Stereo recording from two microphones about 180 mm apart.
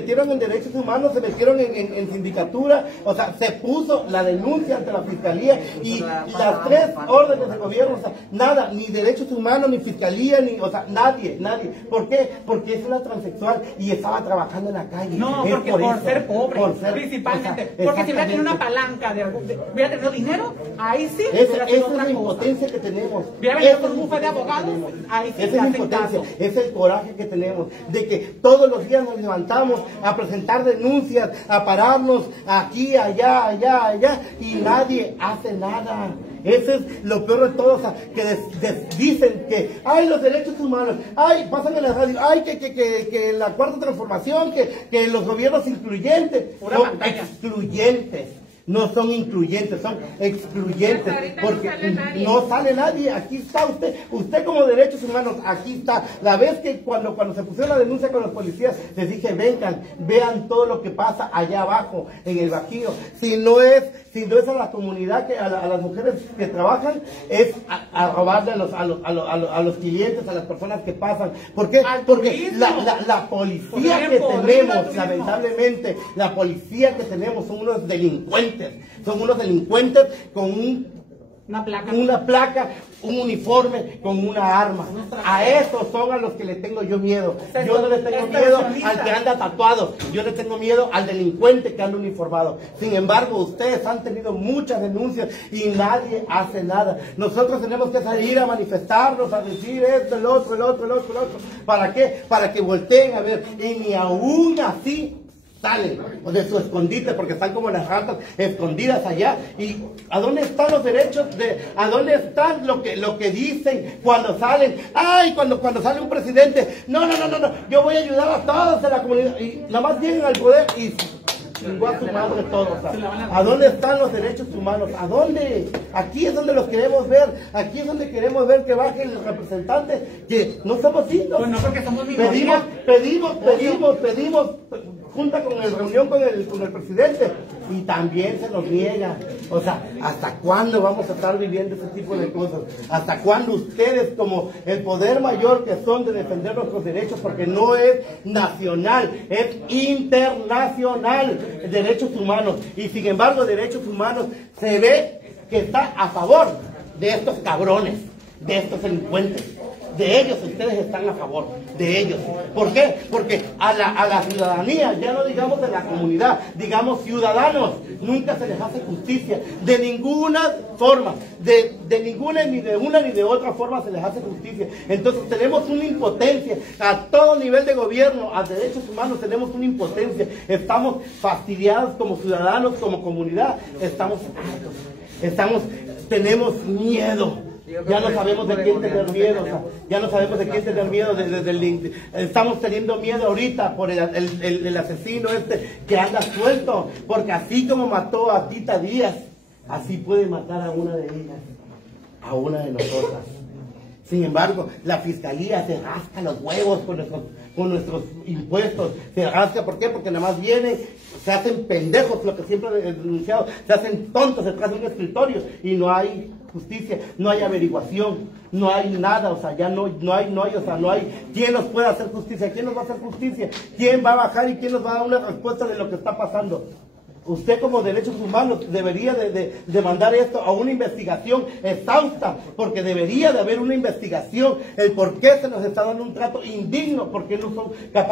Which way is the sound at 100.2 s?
20° left (ahead or behind).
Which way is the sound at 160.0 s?
Centre (ahead or behind).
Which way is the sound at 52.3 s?
15° left (ahead or behind).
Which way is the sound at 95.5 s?
15° left (ahead or behind).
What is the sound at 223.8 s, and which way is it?
A man's voice, 15° left (ahead or behind).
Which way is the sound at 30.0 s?
20° left (ahead or behind).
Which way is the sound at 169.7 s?
Centre (ahead or behind).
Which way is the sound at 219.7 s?
10° left (ahead or behind).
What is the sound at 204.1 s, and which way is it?
A man's voice, 15° left (ahead or behind).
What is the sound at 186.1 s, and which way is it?
A man's voice, 10° left (ahead or behind).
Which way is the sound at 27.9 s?
20° left (ahead or behind).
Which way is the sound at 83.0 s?
Centre (ahead or behind).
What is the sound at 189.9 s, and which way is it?
A man's voice, 10° left (ahead or behind).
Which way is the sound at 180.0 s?
5° left (ahead or behind).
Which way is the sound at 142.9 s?
20° left (ahead or behind).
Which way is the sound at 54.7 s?
20° left (ahead or behind).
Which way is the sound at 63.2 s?
15° left (ahead or behind).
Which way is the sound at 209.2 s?
15° left (ahead or behind).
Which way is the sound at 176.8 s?
5° left (ahead or behind).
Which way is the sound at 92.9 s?
20° left (ahead or behind).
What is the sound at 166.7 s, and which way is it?
A man's voice, 5° right (ahead or behind).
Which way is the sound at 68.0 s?
10° left (ahead or behind).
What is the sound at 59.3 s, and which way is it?
A man's voice, 15° left (ahead or behind).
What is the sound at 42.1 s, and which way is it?
Speech, 20° left (ahead or behind).